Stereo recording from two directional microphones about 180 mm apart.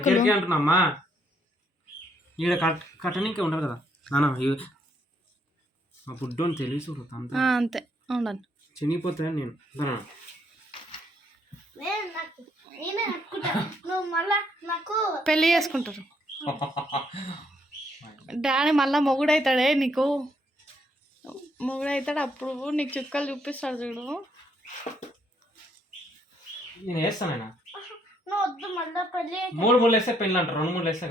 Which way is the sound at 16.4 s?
30° left (ahead or behind).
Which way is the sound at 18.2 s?
5° right (ahead or behind).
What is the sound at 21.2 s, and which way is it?
A woman's voice, 10° left (ahead or behind).